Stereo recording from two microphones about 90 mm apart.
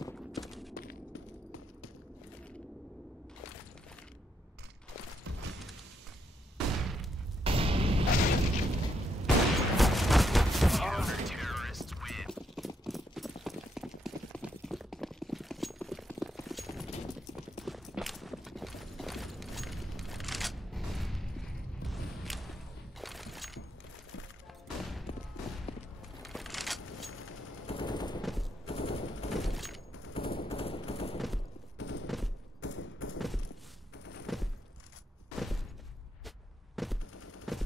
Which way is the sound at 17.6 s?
Centre (ahead or behind).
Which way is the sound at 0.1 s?
Centre (ahead or behind).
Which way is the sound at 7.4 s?
90° right.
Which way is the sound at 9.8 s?
Centre (ahead or behind).